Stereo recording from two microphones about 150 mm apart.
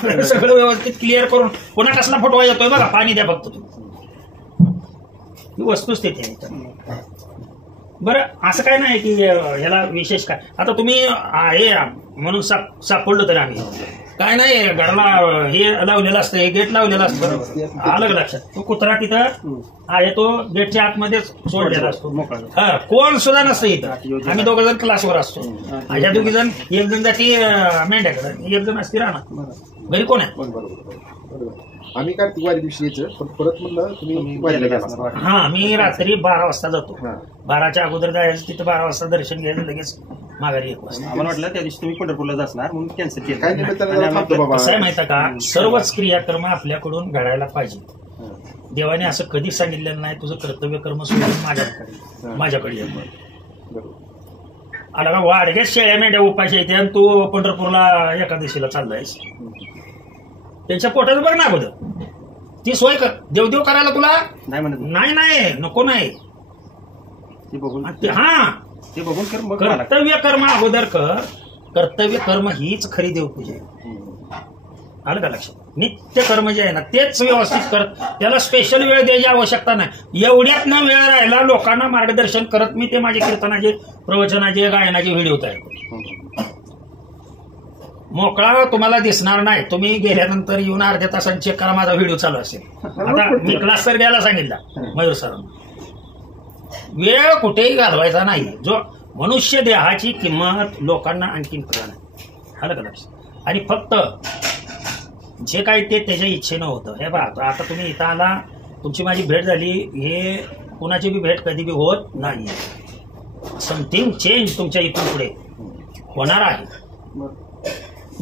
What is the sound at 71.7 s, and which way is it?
A man's voice, 35° right (ahead or behind).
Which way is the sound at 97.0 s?
35° right (ahead or behind).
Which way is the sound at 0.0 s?
30° right (ahead or behind).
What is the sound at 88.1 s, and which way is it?
Speech, 30° right (ahead or behind).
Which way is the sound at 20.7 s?
30° right (ahead or behind).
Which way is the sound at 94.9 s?
30° right (ahead or behind).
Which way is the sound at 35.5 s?
30° right (ahead or behind).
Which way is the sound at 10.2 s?
35° right (ahead or behind).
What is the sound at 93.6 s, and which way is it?
A man's voice, 30° right (ahead or behind).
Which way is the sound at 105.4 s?
30° right (ahead or behind).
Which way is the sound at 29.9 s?
30° right (ahead or behind).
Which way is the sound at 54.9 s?
30° right (ahead or behind).